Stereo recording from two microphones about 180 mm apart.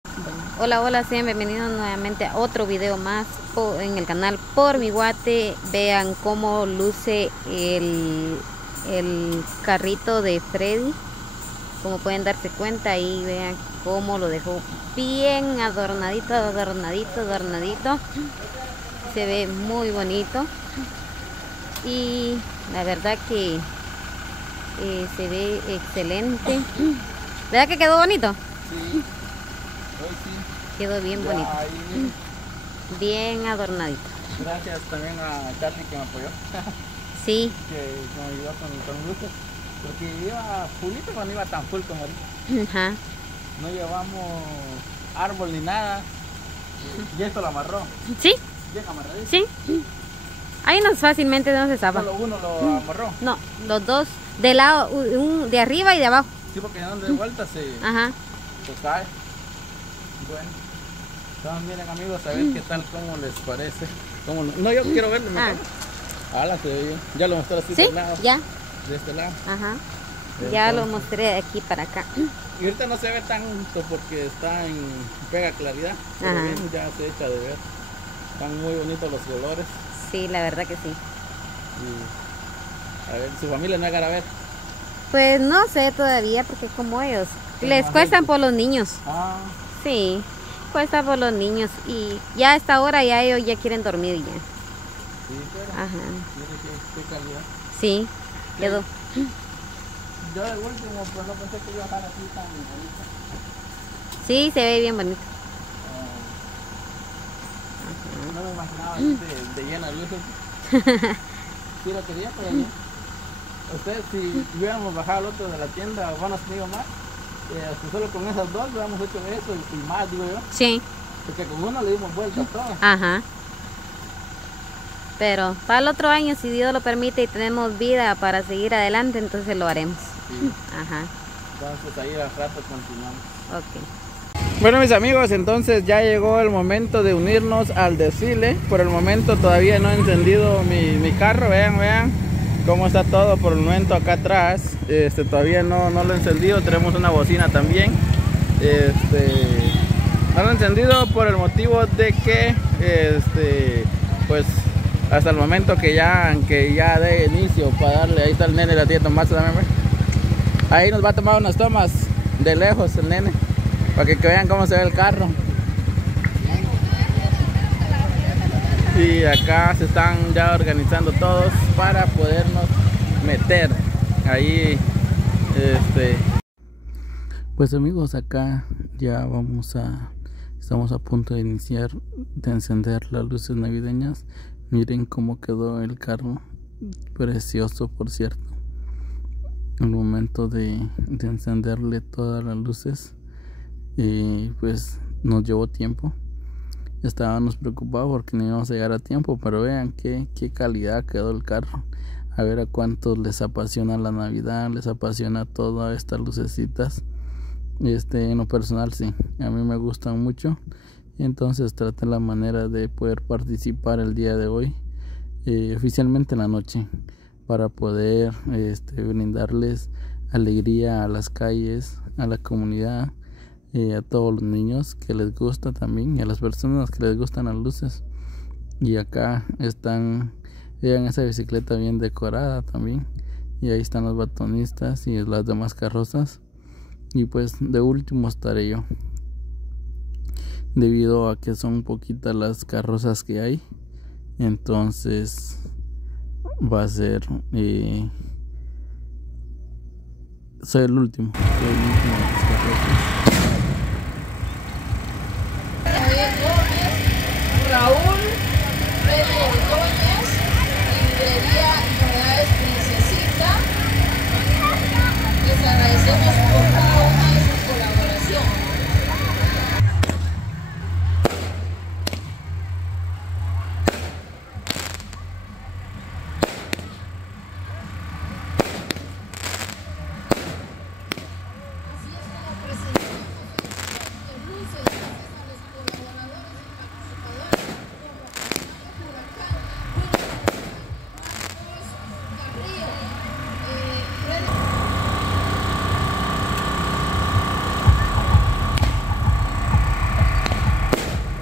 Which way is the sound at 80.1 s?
5° left (ahead or behind).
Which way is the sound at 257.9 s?
50° left (ahead or behind).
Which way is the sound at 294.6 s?
15° left (ahead or behind).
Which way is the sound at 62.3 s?
5° left (ahead or behind).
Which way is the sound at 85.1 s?
15° right (ahead or behind).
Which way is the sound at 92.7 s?
5° right (ahead or behind).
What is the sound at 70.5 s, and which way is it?
Speech, 10° right (ahead or behind).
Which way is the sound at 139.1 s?
Centre (ahead or behind).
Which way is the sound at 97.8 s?
5° right (ahead or behind).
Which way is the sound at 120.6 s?
Centre (ahead or behind).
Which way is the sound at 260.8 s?
50° left (ahead or behind).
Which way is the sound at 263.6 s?
50° left (ahead or behind).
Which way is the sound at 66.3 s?
35° left (ahead or behind).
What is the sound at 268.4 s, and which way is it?
Music, 65° left (ahead or behind).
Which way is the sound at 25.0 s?
Centre (ahead or behind).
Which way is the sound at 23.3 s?
Centre (ahead or behind).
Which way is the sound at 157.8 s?
25° right (ahead or behind).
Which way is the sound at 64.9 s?
70° left (ahead or behind).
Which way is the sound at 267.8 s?
60° left (ahead or behind).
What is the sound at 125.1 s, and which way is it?
Speech, centre (ahead or behind).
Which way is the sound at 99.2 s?
Centre (ahead or behind).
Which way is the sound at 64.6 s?
50° left (ahead or behind).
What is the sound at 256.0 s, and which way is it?
Vehicle, 55° left (ahead or behind).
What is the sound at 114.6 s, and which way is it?
Speech, 15° right (ahead or behind).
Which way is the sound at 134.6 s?
5° right (ahead or behind).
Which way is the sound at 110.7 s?
5° right (ahead or behind).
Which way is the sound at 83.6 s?
55° right (ahead or behind).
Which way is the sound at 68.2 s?
25° right (ahead or behind).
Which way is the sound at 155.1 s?
10° right (ahead or behind).